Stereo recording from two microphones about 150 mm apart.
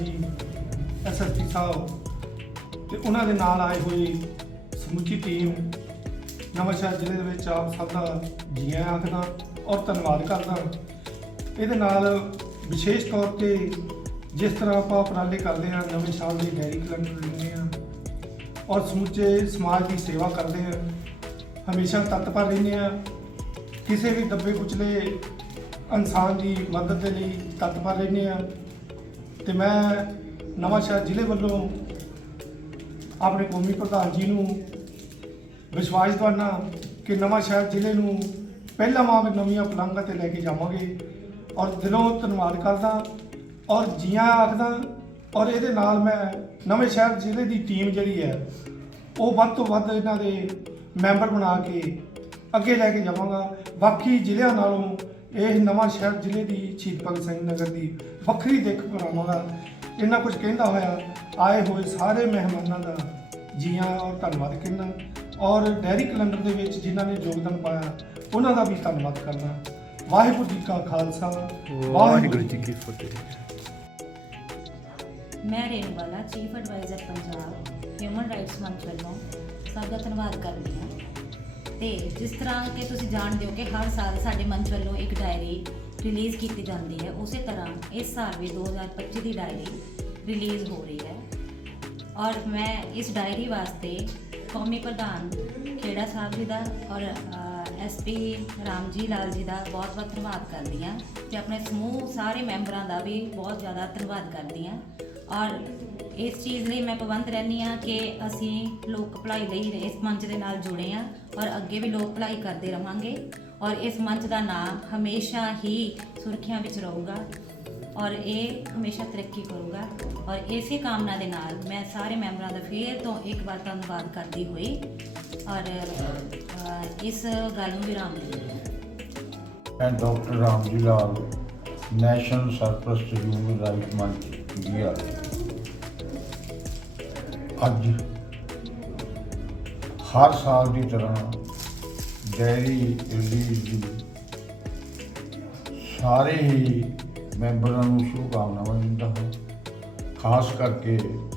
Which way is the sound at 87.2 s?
5° right (ahead or behind).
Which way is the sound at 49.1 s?
Centre (ahead or behind).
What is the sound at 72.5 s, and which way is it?
Speech, 15° right (ahead or behind).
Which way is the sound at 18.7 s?
Centre (ahead or behind).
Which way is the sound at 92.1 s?
10° right (ahead or behind).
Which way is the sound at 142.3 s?
5° right (ahead or behind).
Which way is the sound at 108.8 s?
10° right (ahead or behind).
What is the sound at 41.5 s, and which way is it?
Speech, centre (ahead or behind).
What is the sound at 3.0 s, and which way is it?
Speech, centre (ahead or behind).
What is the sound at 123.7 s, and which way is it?
Speech, centre (ahead or behind).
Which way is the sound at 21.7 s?
Centre (ahead or behind).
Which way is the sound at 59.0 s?
Centre (ahead or behind).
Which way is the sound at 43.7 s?
Centre (ahead or behind).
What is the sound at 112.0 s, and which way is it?
A woman's voice, 10° right (ahead or behind).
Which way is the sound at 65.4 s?
Centre (ahead or behind).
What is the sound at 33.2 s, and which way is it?
Speech, centre (ahead or behind).